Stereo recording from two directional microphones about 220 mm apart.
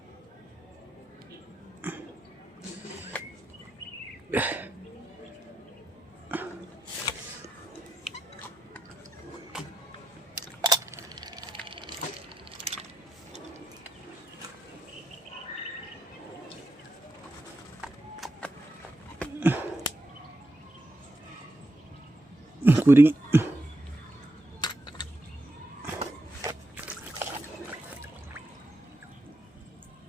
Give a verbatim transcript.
കുരുങ്ങി.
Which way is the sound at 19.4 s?
10° right (ahead or behind).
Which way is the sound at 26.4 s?
10° right (ahead or behind).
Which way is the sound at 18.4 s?
5° left (ahead or behind).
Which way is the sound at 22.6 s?
10° right (ahead or behind).